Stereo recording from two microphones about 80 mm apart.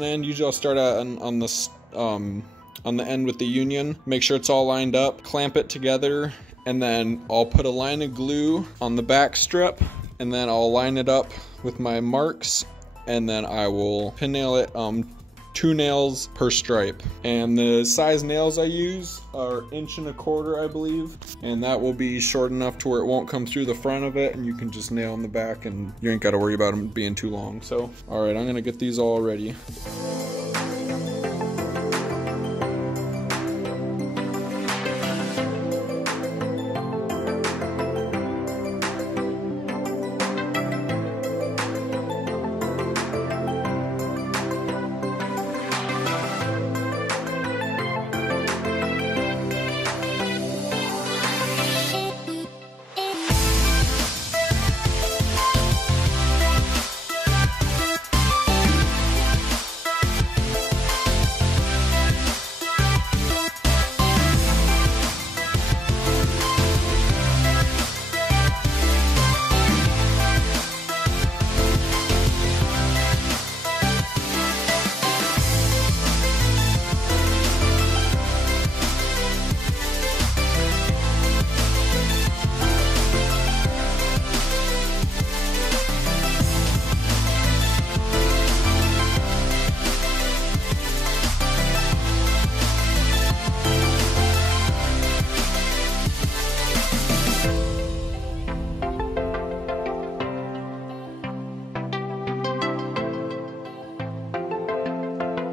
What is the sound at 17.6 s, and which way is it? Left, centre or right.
Speech, left.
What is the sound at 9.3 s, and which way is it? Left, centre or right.
Speech, left.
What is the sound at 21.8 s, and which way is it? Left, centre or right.
Speech, right.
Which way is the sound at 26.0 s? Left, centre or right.
Right.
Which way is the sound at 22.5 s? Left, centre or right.
Right.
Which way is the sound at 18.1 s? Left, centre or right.
Left.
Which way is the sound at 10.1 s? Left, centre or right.
Centre.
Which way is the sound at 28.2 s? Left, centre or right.
Centre.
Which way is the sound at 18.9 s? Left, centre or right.
Right.